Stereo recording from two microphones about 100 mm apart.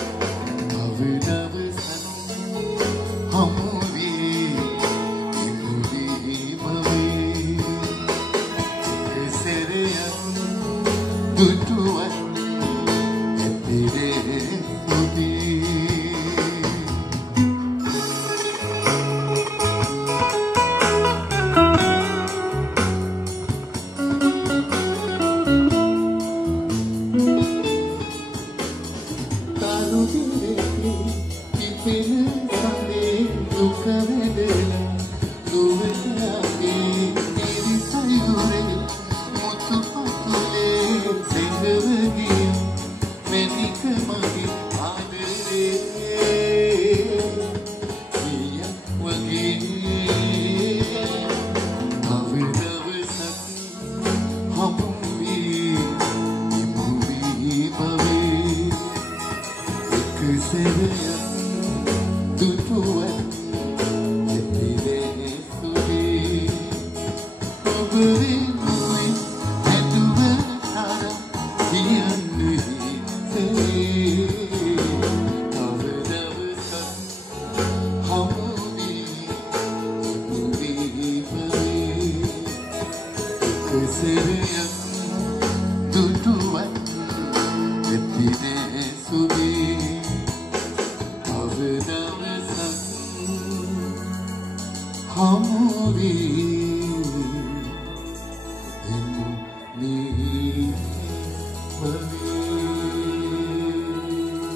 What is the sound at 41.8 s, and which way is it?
Music, 35° right (ahead or behind).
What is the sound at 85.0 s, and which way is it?
Music, 35° right (ahead or behind).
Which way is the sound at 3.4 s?
45° right (ahead or behind).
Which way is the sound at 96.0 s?
10° left (ahead or behind).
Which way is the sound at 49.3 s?
35° right (ahead or behind).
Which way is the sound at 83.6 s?
5° left (ahead or behind).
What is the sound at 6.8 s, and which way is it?
Music, 45° right (ahead or behind).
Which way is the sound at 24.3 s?
35° right (ahead or behind).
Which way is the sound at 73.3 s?
5° left (ahead or behind).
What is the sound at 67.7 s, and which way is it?
Music, 25° right (ahead or behind).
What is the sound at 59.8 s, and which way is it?
Music, 25° right (ahead or behind).